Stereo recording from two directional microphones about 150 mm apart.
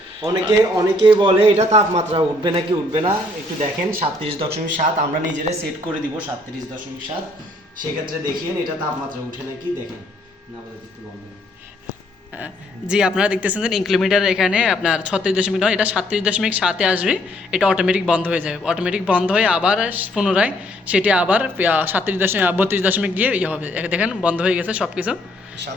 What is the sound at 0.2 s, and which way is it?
Speech, 35° right (ahead or behind).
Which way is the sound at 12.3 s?
10° right (ahead or behind).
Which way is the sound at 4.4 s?
75° right (ahead or behind).